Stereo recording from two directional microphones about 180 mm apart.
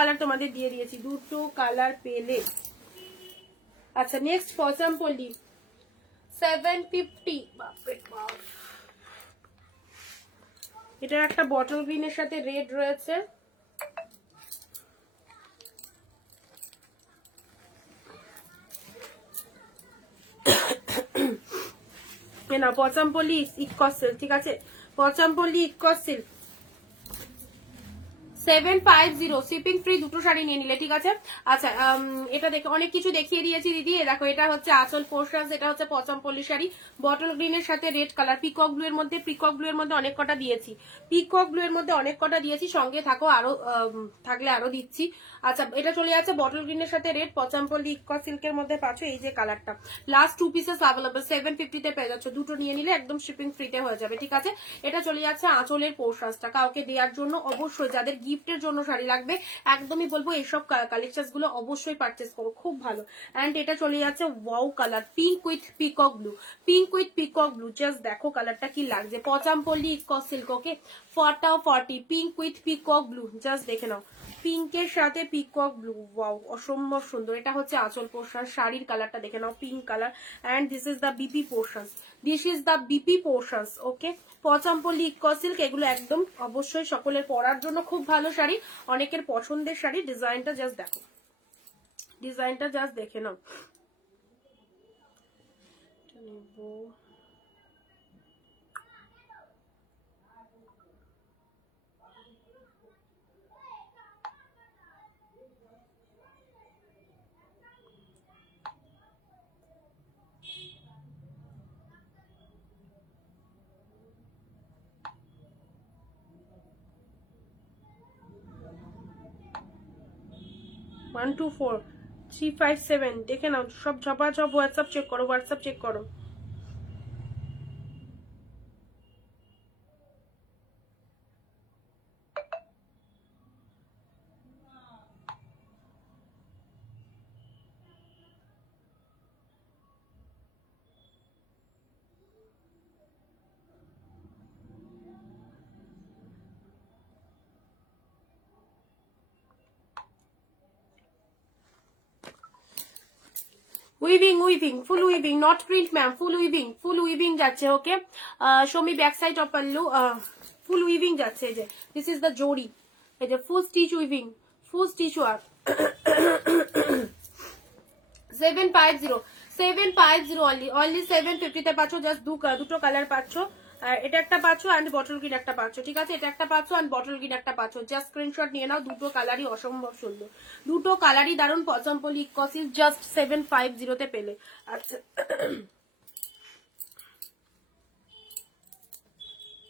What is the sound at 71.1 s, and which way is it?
A woman's voice, 20° left (ahead or behind).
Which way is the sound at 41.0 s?
15° left (ahead or behind).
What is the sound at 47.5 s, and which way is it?
A woman's voice, 15° left (ahead or behind).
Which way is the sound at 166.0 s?
10° left (ahead or behind).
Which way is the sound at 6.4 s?
Centre (ahead or behind).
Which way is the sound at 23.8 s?
10° left (ahead or behind).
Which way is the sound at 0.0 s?
10° left (ahead or behind).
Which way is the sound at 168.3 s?
20° left (ahead or behind).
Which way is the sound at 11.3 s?
5° left (ahead or behind).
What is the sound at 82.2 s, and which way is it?
A woman's voice, 15° left (ahead or behind).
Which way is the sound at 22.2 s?
10° left (ahead or behind).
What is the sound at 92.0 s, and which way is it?
A woman's voice, 10° left (ahead or behind).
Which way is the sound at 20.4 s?
10° left (ahead or behind).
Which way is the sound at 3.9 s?
10° left (ahead or behind).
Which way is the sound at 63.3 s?
10° left (ahead or behind).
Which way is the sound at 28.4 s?
20° left (ahead or behind).